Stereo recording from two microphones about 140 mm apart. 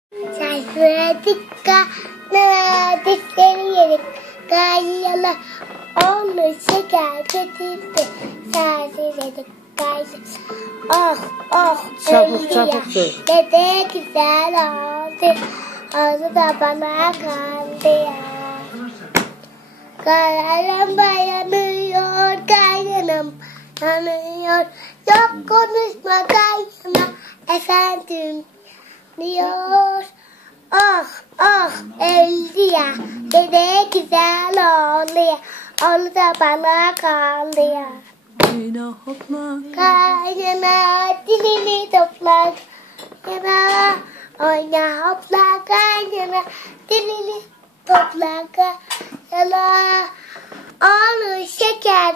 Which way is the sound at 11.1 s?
20° left (ahead or behind).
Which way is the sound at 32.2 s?
20° left (ahead or behind).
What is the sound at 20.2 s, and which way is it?
Child singing, 15° left (ahead or behind).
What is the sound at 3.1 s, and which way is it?
Child singing, 15° right (ahead or behind).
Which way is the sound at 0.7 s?
5° left (ahead or behind).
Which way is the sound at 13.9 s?
20° left (ahead or behind).